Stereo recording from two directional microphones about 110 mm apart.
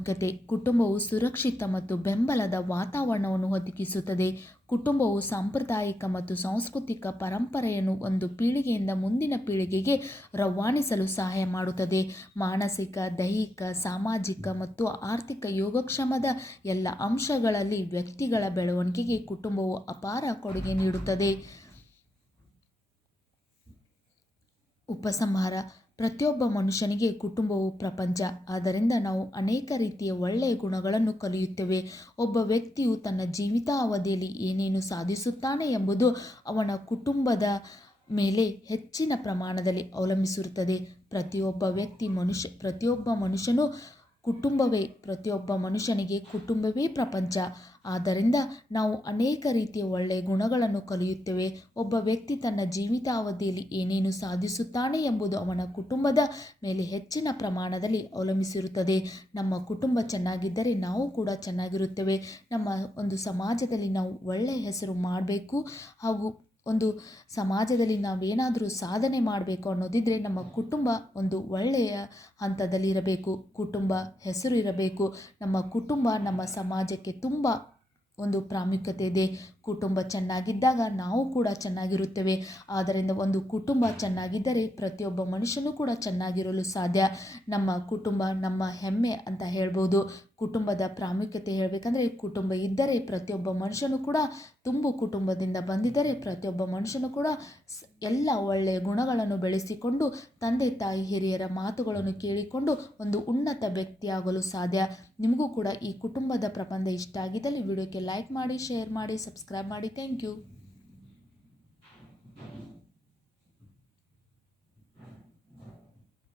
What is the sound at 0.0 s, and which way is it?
Speech, 25° left (ahead or behind).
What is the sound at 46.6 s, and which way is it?
A woman's voice, 30° left (ahead or behind).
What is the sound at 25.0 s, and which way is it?
A woman's voice, 30° left (ahead or behind).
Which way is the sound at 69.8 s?
30° left (ahead or behind).